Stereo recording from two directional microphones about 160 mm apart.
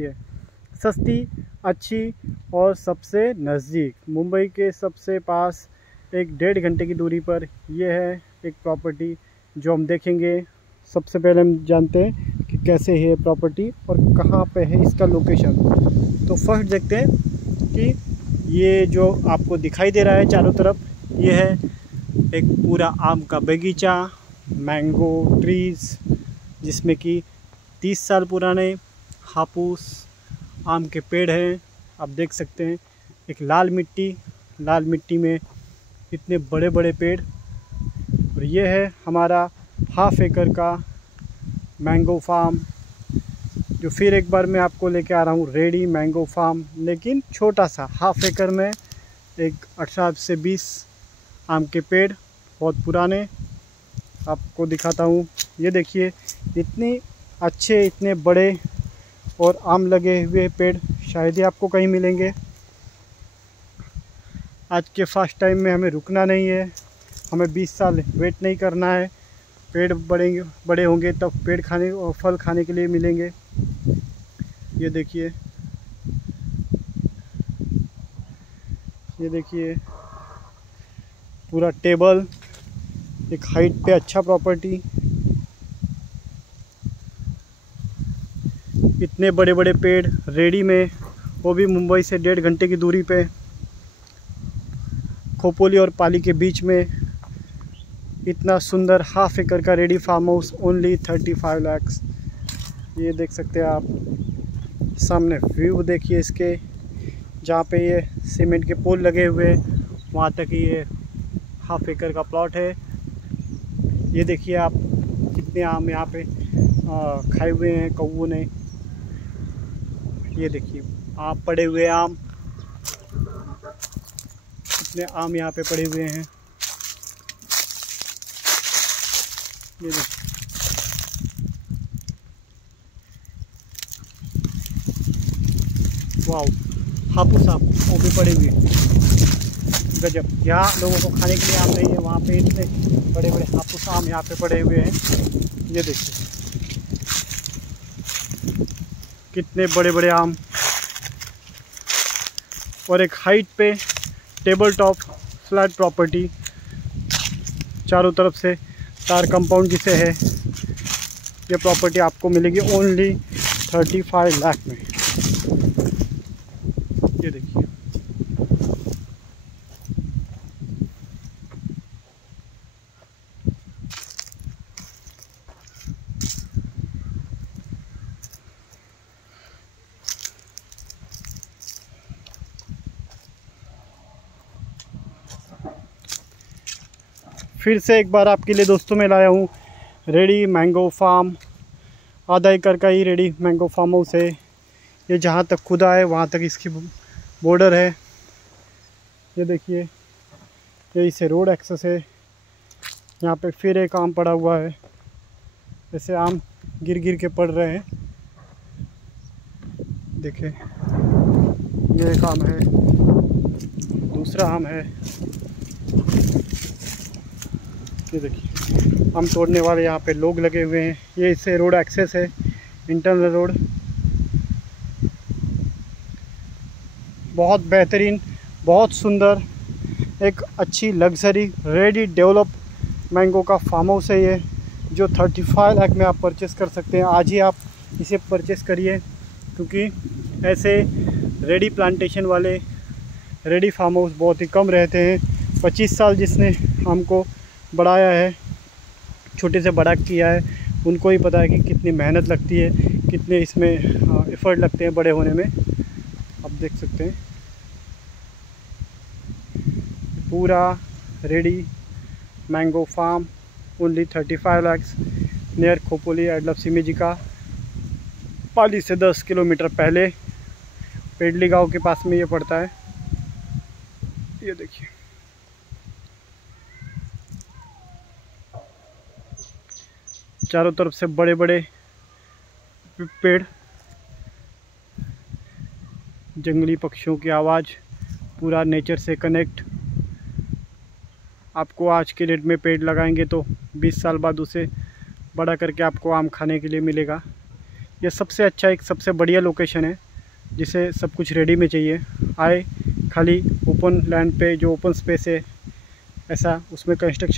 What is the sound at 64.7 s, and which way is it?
Speech, 5° left (ahead or behind).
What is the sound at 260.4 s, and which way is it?
Speech, 10° left (ahead or behind).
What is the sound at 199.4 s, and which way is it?
Speech, 35° right (ahead or behind).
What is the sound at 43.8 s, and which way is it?
Speech, 15° left (ahead or behind).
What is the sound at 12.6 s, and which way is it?
Speech, 65° left (ahead or behind).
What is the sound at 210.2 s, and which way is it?
Speech, 5° left (ahead or behind).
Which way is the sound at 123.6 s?
10° left (ahead or behind).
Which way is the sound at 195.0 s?
20° left (ahead or behind).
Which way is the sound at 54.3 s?
5° left (ahead or behind).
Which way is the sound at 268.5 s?
10° left (ahead or behind).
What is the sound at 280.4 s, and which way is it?
Speech, 10° left (ahead or behind).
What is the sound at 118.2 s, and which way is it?
Speech, 10° right (ahead or behind).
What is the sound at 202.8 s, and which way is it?
Biting, 10° left (ahead or behind).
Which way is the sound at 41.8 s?
15° left (ahead or behind).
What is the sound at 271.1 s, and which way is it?
Speech, 10° left (ahead or behind).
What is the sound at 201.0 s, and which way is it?
Speech, 25° right (ahead or behind).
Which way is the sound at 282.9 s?
5° left (ahead or behind).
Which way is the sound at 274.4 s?
10° left (ahead or behind).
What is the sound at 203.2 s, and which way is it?
Speech, 15° right (ahead or behind).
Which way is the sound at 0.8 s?
15° left (ahead or behind).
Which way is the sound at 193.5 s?
25° right (ahead or behind).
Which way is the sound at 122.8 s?
5° right (ahead or behind).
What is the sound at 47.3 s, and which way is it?
Speech, 20° left (ahead or behind).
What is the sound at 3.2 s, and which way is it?
Speech, 10° left (ahead or behind).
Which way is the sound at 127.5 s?
20° left (ahead or behind).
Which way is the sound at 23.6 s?
Centre (ahead or behind).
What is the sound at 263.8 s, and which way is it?
Speech, 15° left (ahead or behind).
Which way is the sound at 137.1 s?
5° right (ahead or behind).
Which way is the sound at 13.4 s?
15° left (ahead or behind).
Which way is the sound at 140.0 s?
15° right (ahead or behind).